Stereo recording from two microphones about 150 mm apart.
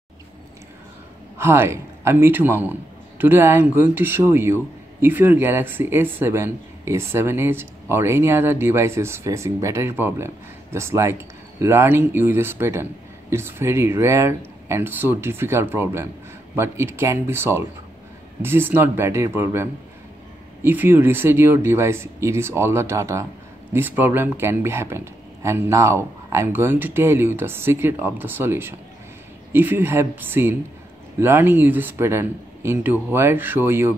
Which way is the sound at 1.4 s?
15° right (ahead or behind).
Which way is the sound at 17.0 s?
15° right (ahead or behind).